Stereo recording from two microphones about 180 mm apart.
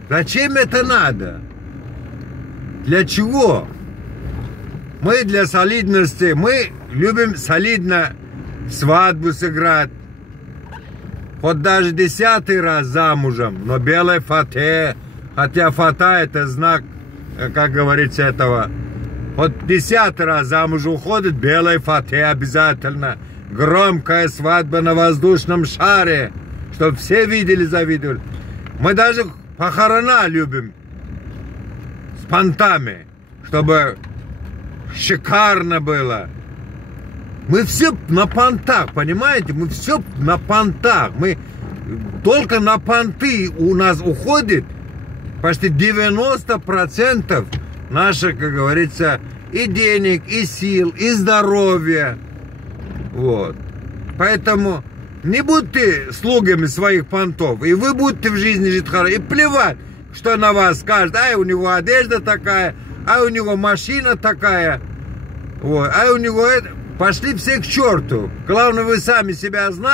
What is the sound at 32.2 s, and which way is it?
Speech, 15° right (ahead or behind).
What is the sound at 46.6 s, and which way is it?
A man's voice, 10° right (ahead or behind).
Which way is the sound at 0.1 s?
10° right (ahead or behind).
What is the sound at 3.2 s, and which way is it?
A man's voice, 10° right (ahead or behind).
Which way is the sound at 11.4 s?
15° right (ahead or behind).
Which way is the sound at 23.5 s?
20° right (ahead or behind).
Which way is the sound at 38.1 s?
15° right (ahead or behind).